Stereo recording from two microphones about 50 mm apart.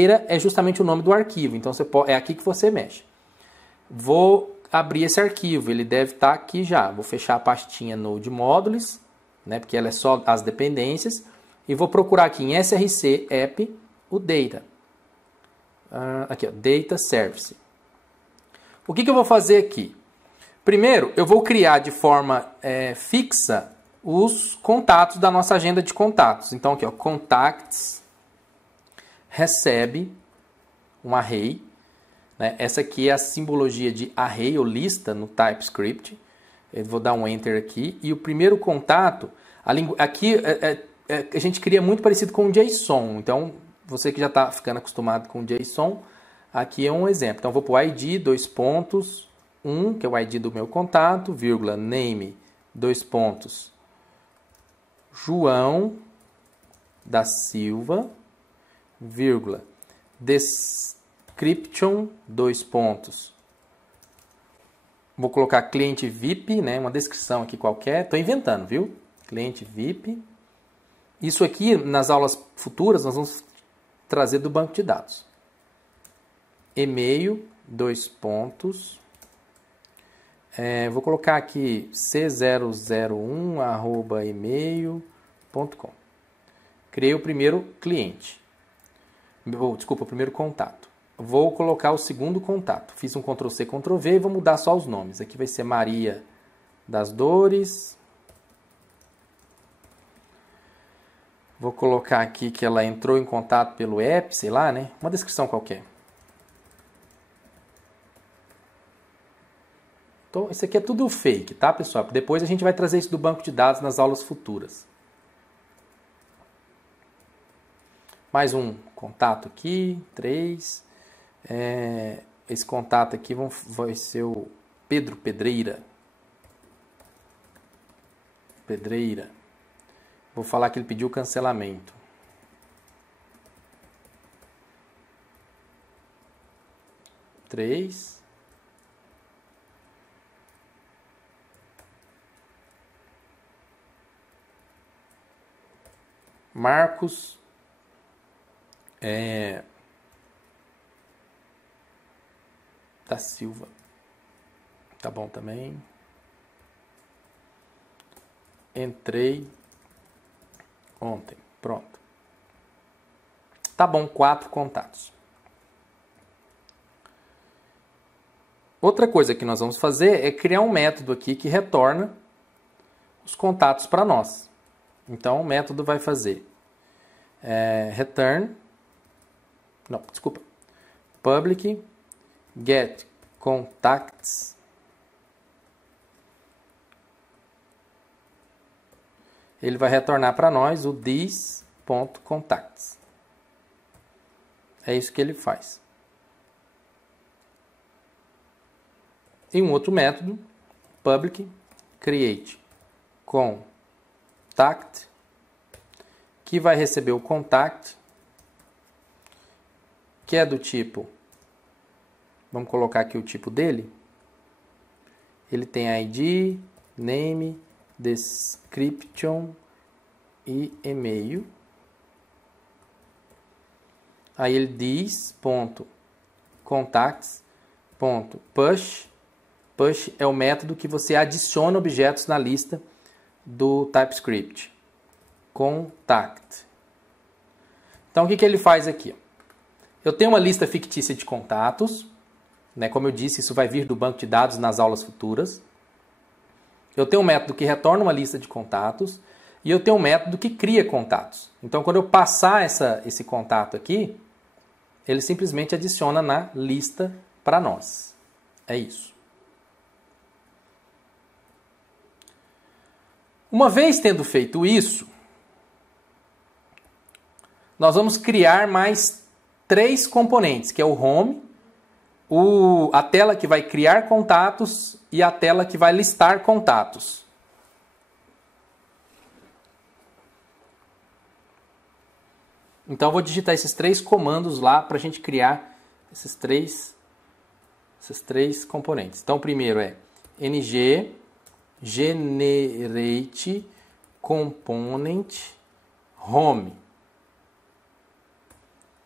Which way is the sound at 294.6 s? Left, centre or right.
Right.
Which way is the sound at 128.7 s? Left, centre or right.
Right.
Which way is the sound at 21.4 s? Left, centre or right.
Right.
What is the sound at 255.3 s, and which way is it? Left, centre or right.
Speech, right.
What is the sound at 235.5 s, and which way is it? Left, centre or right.
Speech, right.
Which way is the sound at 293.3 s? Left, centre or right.
Right.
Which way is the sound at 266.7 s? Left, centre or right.
Right.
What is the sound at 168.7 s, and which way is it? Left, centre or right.
Speech, right.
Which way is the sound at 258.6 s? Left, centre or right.
Right.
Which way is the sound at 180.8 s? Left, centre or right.
Right.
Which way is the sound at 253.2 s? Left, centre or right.
Right.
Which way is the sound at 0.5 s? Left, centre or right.
Right.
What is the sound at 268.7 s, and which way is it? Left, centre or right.
Speech, right.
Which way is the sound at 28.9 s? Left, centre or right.
Right.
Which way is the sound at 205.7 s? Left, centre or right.
Right.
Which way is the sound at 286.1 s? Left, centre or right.
Right.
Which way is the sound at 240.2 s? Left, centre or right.
Right.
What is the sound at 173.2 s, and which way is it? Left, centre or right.
Speech, right.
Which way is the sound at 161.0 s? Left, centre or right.
Right.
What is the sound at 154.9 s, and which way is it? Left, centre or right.
Speech, right.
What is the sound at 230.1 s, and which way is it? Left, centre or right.
Speech, right.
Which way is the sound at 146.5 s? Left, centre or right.
Right.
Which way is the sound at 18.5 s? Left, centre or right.
Right.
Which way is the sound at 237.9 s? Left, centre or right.
Right.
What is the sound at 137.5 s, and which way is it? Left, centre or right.
Speech, right.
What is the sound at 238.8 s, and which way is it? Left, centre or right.
Speech, right.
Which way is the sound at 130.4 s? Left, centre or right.
Right.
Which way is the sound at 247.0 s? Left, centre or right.
Right.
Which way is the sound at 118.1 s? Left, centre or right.
Right.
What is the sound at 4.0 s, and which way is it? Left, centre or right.
Speech, right.